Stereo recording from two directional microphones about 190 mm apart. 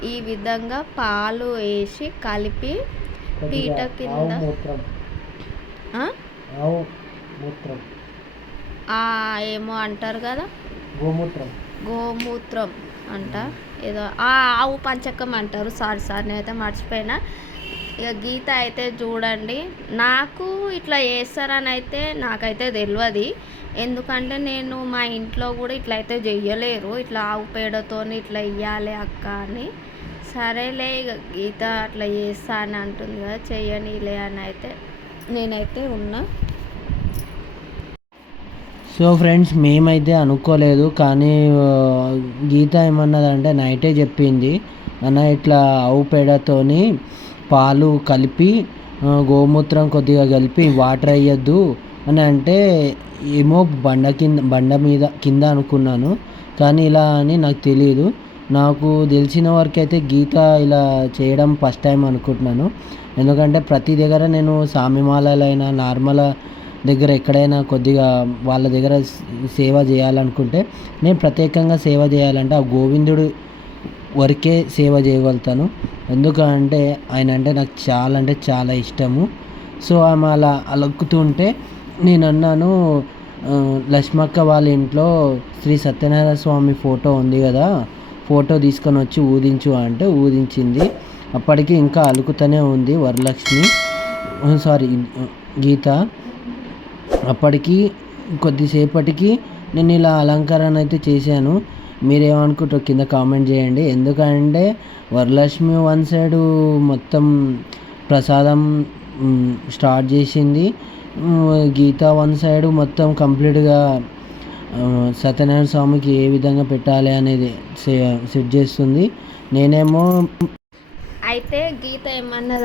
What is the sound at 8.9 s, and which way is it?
A woman's voice, 5° left (ahead or behind).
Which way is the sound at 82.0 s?
25° left (ahead or behind).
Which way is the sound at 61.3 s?
25° left (ahead or behind).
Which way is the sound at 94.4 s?
20° left (ahead or behind).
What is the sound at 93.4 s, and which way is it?
Bell, centre (ahead or behind).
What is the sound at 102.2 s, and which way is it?
Speech, 25° left (ahead or behind).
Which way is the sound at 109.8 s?
20° left (ahead or behind).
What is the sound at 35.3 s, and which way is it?
Speech, 25° left (ahead or behind).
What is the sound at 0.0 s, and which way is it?
Speech, 5° left (ahead or behind).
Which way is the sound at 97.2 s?
20° left (ahead or behind).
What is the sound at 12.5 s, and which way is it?
A woman's voice, centre (ahead or behind).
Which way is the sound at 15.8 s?
10° left (ahead or behind).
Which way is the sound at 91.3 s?
20° left (ahead or behind).